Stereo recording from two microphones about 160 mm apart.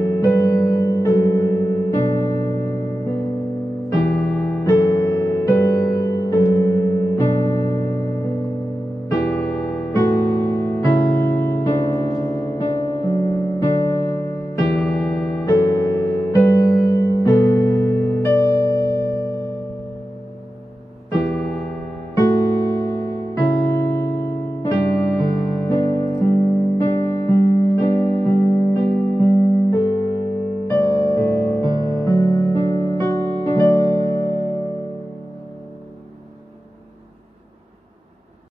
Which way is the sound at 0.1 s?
20° left (ahead or behind).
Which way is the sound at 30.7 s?
15° left (ahead or behind).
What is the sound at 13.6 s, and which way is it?
Music, 20° left (ahead or behind).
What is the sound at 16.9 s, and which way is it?
Music, 20° left (ahead or behind).